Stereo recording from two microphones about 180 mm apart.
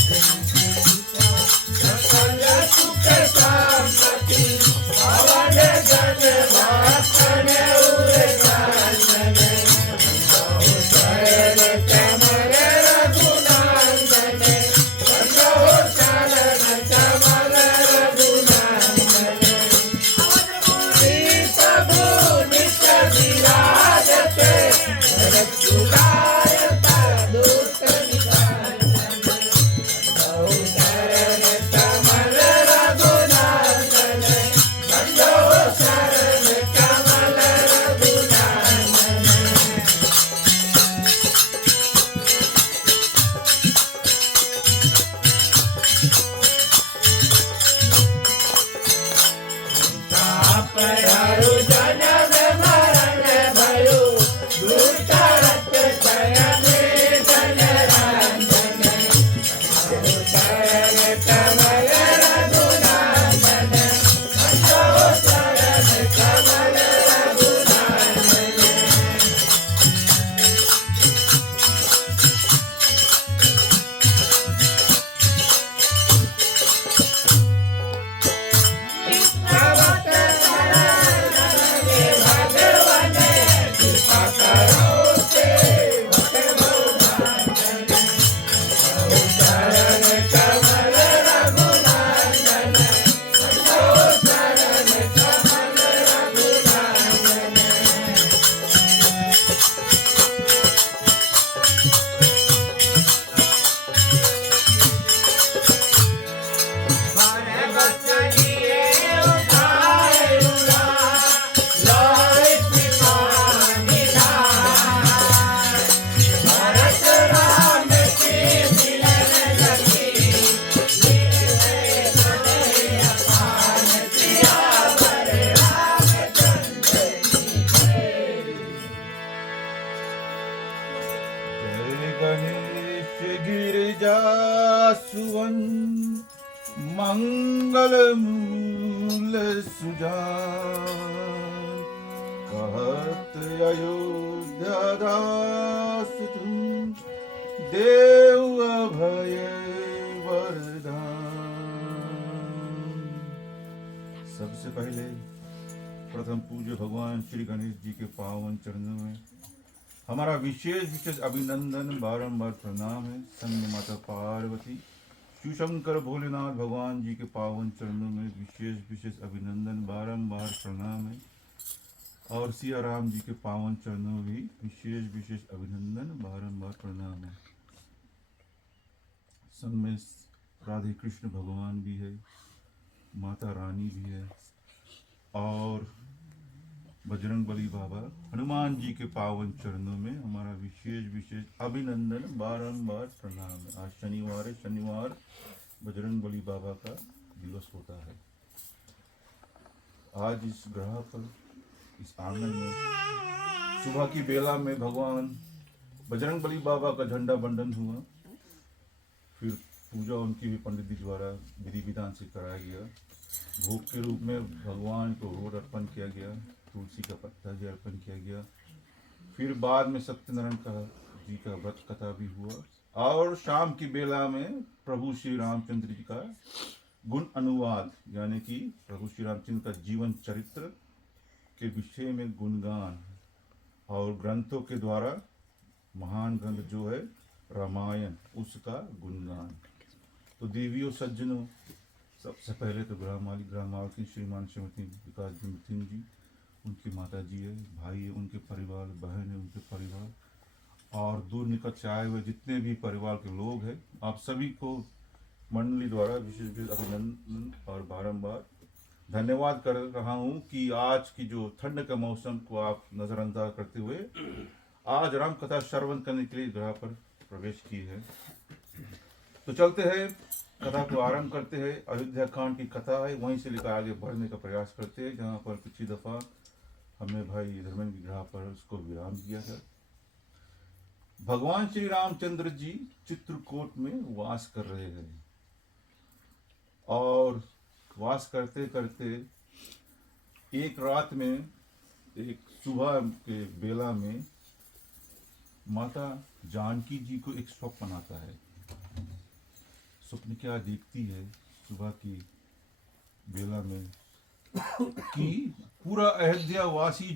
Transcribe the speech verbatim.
सुवन मंगल मूल सुजान कहत अयोध्या दास तुम देव अभय वरदान। सबसे पहले प्रथम पूज्य भगवान श्री गणेश जी के पावन चरणों में हमारा विशेष विशेष अभिनंदन बारंबार प्रणाम है संग माता पार्वती शिवशंकर भोलेनाथ भगवान जी के पावन चरणों में विशेष विशेष अभिनंदन बारंबार प्रणाम है और सिया राम जी के पावन चरणों में भी विशेष विशेष अभिनंदन बारंबार प्रणाम है। संग में राधे कृष्ण भगवान भी है, माता रानी भी है और बजरंगबली बाबा हनुमान जी के पावन चरणों में हमारा विशेष विशेष अभिनंदन बारंबार प्रणाम है। आज शनिवार है, शनिवार बजरंगबली बाबा का दिवस होता है। आज इस ग्रह पर इस आंगन में सुबह की बेला में भगवान बजरंगबली बाबा का झंडा बंधन हुआ, फिर पूजा उनकी भी पंडित जी द्वारा विधि विधान से कराया गया। भोग के रूप में भगवान को रोड अर्पण किया गया, तुलसी का पत्ता भी अर्पण किया गया। फिर बाद में सत्यनारायण का जी का व्रत कथा भी हुआ और शाम की बेला में प्रभु श्री रामचंद्र जी का गुण अनुवाद यानी कि प्रभु श्री रामचंद्र का जीवन चरित्र के विषय में गुणगान और ग्रंथों के द्वारा महान ग्रंथ जो है रामायण उसका गुणगान। तो देवियों सज्जनों, सबसे पहले तो ग्राम मालिक ग्राम मालिक श्रीमान श्रीमती विकास जी जी उनकी माता जी है, भाई है उनके परिवार, बहन है उनके परिवार और दूर निकट से आए हुए जितने भी परिवार के लोग हैं, आप सभी को मंडली द्वारा विशेष विशेष अभिनंदन और बारंबार धन्यवाद कर रहा हूँ कि आज की जो ठंड का मौसम को आप नज़रअंदाज करते हुए आज राम कथा श्रवण करने के लिए ग्रह पर प्रवेश की है। तो चलते हैं, कथा को आरंभ करते हैं। अयोध्या कांड की कथा है, वहीं से लेकर आगे बढ़ने का प्रयास करते हैं जहाँ पर पिछली दफ़ा हमने भाई धर्मेंद्र की ग्रह पर उसको विराम दिया था। भगवान श्री रामचंद्र जी चित्रकूट में वास कर रहे हैं और वास करते करते एक रात में एक सुबह के बेला में माता जानकी जी को एक स्वप्न आता है। स्वप्न क्या देखती है सुबह की बेला में कि पूरा अयोध्या वासी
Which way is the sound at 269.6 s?
10° right (ahead or behind).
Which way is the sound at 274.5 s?
15° right (ahead or behind).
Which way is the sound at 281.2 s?
20° right (ahead or behind).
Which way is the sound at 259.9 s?
15° right (ahead or behind).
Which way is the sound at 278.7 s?
20° right (ahead or behind).